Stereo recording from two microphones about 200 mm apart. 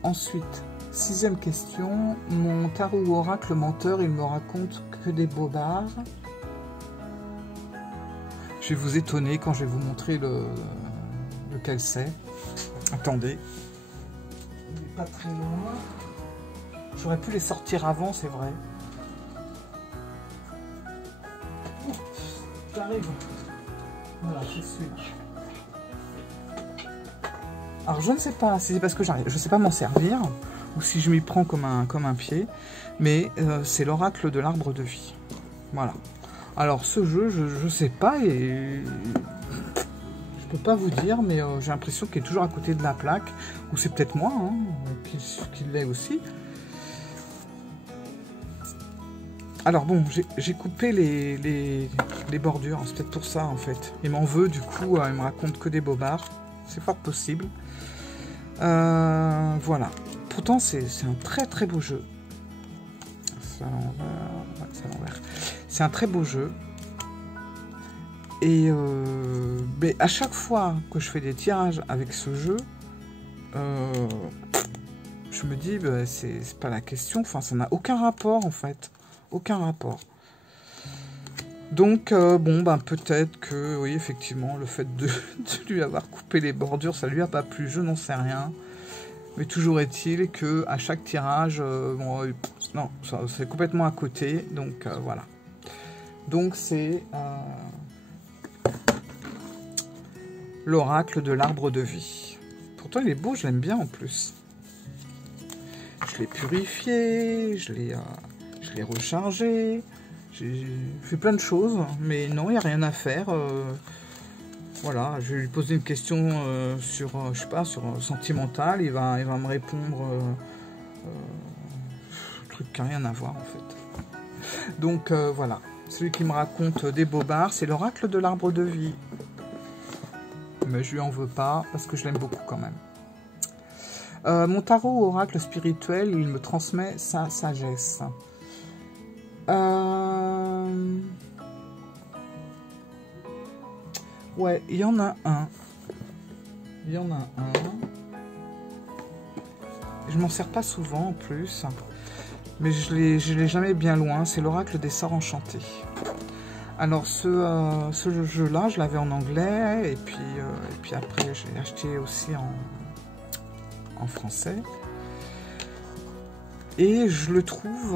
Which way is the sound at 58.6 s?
Centre (ahead or behind).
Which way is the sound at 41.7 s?
Centre (ahead or behind).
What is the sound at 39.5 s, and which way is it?
Music, 10° left (ahead or behind).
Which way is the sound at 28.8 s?
5° right (ahead or behind).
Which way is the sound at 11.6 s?
20° left (ahead or behind).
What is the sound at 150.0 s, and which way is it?
Speech, centre (ahead or behind).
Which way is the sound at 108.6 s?
5° left (ahead or behind).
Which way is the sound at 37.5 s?
5° right (ahead or behind).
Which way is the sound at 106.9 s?
5° right (ahead or behind).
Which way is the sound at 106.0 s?
10° left (ahead or behind).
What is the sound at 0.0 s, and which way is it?
Speech, 25° left (ahead or behind).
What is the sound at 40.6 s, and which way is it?
Speech, 30° left (ahead or behind).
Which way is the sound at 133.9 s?
15° left (ahead or behind).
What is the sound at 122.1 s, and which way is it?
Music, 10° left (ahead or behind).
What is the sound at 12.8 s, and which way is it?
Speech, 10° right (ahead or behind).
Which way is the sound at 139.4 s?
20° left (ahead or behind).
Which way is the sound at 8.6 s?
5° left (ahead or behind).